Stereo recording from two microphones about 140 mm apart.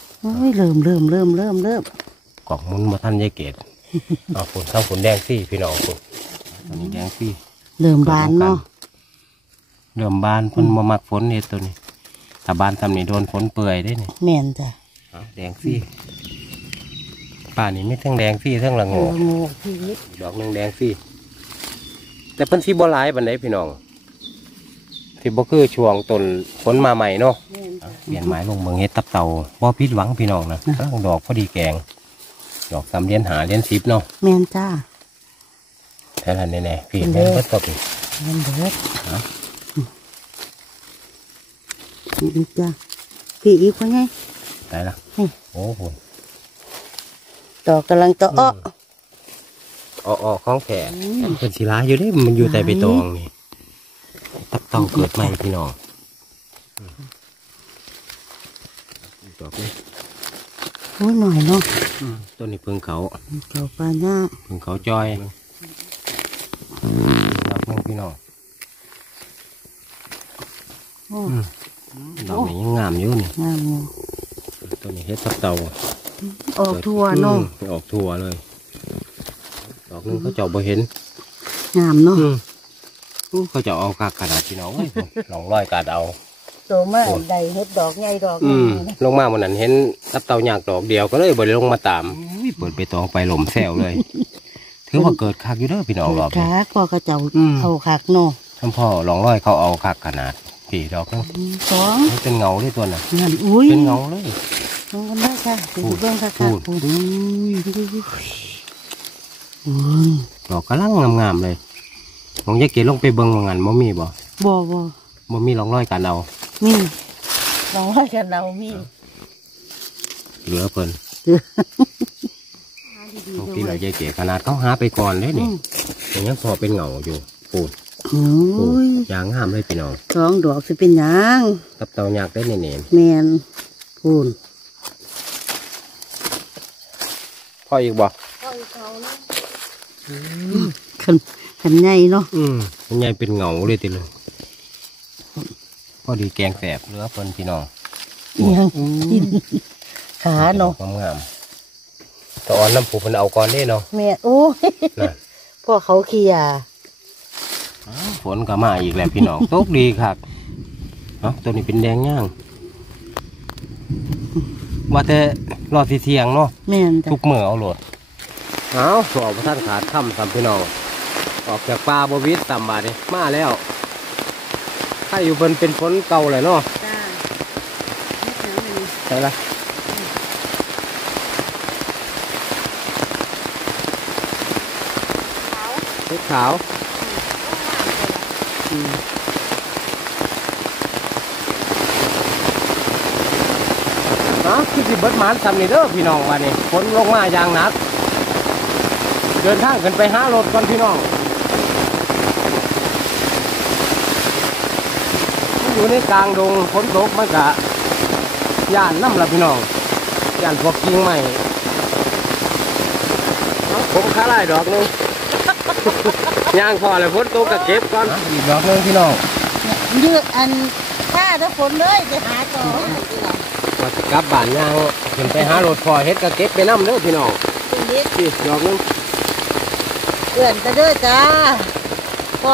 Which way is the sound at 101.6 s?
40° right (ahead or behind).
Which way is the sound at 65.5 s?
80° right.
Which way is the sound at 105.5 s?
30° right (ahead or behind).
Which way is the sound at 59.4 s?
10° left (ahead or behind).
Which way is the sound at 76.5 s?
Centre (ahead or behind).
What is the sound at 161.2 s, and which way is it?
Speech, centre (ahead or behind).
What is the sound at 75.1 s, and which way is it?
Speech, 5° left (ahead or behind).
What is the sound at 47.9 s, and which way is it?
Speech, centre (ahead or behind).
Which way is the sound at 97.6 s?
55° right (ahead or behind).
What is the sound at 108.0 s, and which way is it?
Speech, 45° right (ahead or behind).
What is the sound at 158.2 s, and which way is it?
Speech, centre (ahead or behind).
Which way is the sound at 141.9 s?
40° right (ahead or behind).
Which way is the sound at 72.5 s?
Centre (ahead or behind).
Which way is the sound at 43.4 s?
20° left (ahead or behind).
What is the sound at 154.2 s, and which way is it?
Speech, 25° right (ahead or behind).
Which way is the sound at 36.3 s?
5° left (ahead or behind).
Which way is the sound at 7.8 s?
30° right (ahead or behind).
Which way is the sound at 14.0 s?
40° right (ahead or behind).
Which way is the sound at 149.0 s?
45° right (ahead or behind).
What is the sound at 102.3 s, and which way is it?
Speech, 5° left (ahead or behind).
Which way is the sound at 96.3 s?
50° right (ahead or behind).